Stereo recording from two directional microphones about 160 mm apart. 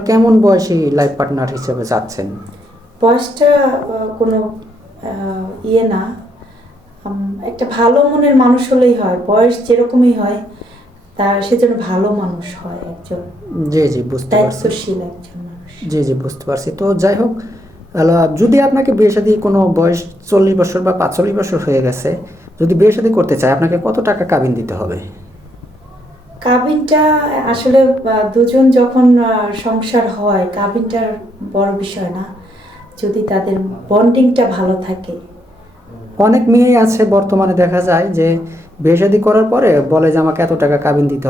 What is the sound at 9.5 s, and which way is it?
Speech, 30° right (ahead or behind).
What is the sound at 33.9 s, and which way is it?
A woman's voice, 30° right (ahead or behind).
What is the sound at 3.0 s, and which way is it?
Speech, 30° right (ahead or behind).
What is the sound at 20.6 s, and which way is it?
A woman's voice, 15° right (ahead or behind).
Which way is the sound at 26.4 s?
30° right (ahead or behind).